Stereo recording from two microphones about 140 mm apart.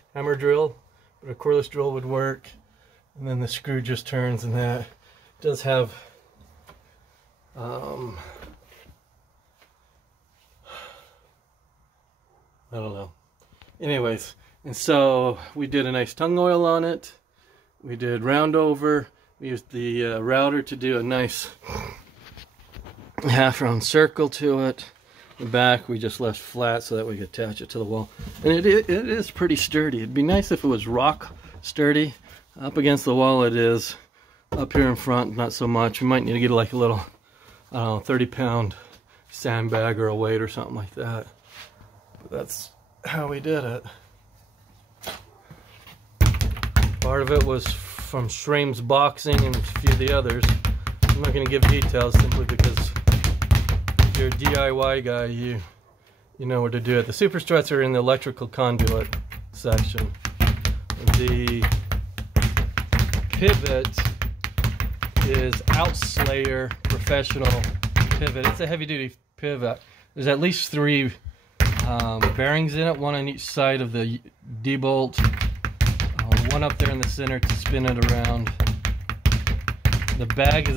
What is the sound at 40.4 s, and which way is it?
Speech, 15° right (ahead or behind).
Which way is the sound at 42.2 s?
Centre (ahead or behind).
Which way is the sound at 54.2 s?
15° right (ahead or behind).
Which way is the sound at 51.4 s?
15° right (ahead or behind).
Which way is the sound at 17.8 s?
15° right (ahead or behind).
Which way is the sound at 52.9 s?
25° left (ahead or behind).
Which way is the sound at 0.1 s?
5° right (ahead or behind).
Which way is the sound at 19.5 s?
Centre (ahead or behind).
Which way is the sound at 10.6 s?
15° left (ahead or behind).